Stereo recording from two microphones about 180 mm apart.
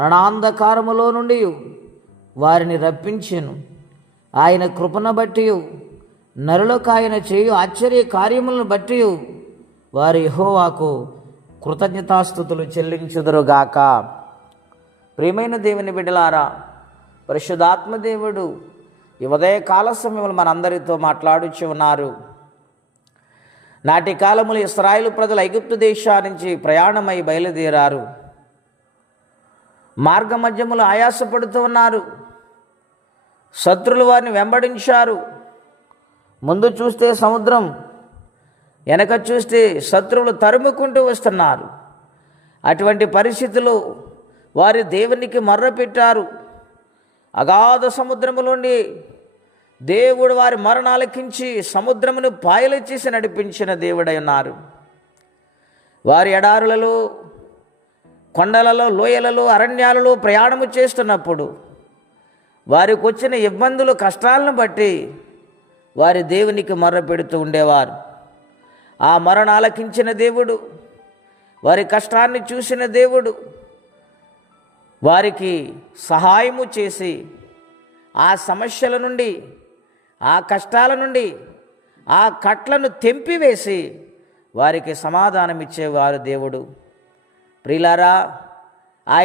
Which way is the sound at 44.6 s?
50° left (ahead or behind).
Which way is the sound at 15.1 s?
30° left (ahead or behind).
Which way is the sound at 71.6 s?
50° left (ahead or behind).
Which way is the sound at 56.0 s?
50° left (ahead or behind).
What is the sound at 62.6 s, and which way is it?
A man's voice, 45° left (ahead or behind).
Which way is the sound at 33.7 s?
50° left (ahead or behind).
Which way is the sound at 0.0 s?
25° right (ahead or behind).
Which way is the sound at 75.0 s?
45° left (ahead or behind).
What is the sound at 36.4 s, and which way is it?
A man's voice, 10° left (ahead or behind).